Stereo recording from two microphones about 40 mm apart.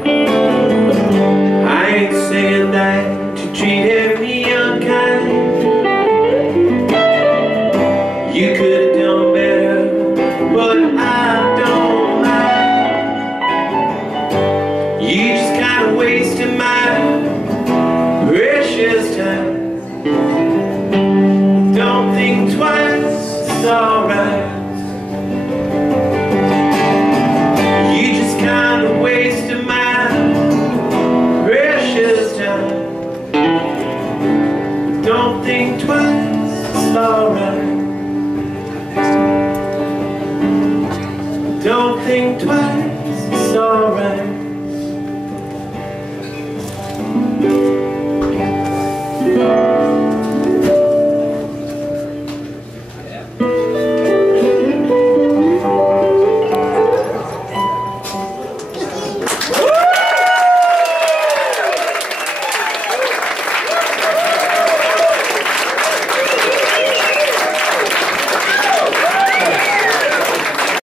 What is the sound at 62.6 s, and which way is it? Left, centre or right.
Applause, centre.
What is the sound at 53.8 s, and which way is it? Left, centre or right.
Music, centre.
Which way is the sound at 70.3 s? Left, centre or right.
Centre.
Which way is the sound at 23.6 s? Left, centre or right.
Centre.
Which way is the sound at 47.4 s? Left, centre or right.
Centre.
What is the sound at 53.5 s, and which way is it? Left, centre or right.
Music, centre.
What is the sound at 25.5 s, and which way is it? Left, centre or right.
Music, centre.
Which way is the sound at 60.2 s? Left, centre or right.
Centre.